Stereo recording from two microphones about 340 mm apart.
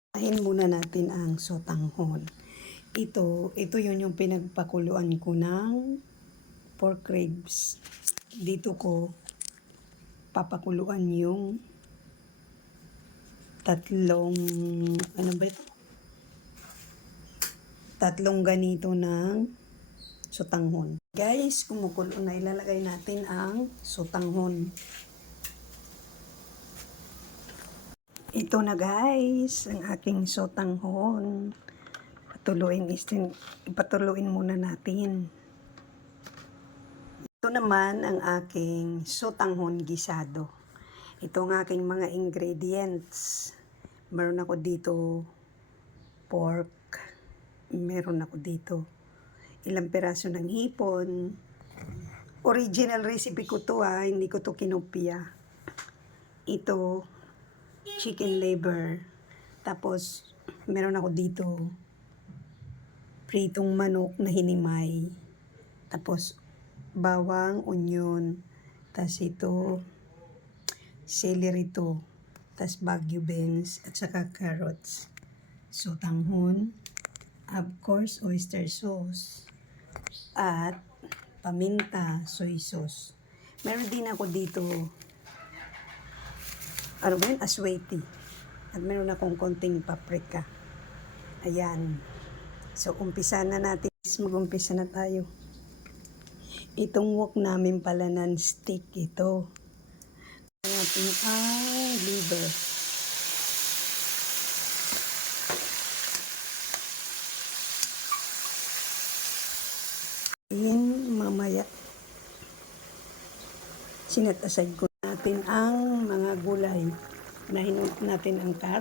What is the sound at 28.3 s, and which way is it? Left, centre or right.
Speech, left.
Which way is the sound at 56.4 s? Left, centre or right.
Centre.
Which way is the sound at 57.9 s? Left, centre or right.
Centre.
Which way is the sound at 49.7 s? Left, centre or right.
Left.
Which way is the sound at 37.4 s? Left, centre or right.
Left.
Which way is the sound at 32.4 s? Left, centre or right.
Left.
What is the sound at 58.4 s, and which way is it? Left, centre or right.
A woman's voice, centre.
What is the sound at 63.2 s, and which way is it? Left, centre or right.
A woman's voice, centre.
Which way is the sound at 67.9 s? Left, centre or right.
Left.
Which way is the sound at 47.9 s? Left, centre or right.
Left.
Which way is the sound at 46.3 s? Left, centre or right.
Left.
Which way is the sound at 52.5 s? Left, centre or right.
Left.